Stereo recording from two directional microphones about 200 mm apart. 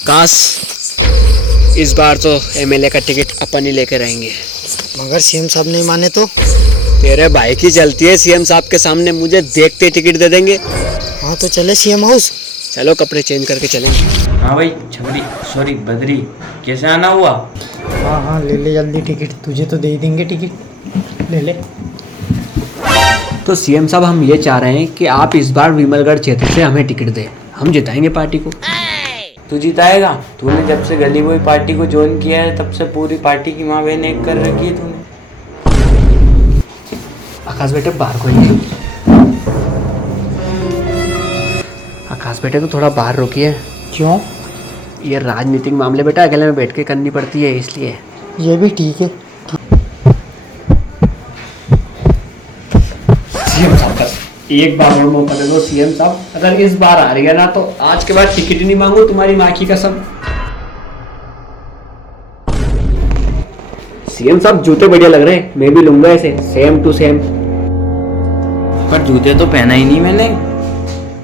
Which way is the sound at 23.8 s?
Centre (ahead or behind).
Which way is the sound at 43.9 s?
30° right (ahead or behind).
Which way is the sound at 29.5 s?
15° left (ahead or behind).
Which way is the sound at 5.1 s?
55° left (ahead or behind).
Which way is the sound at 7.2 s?
65° left (ahead or behind).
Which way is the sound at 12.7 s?
55° left (ahead or behind).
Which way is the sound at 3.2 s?
55° left (ahead or behind).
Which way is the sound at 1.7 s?
45° left (ahead or behind).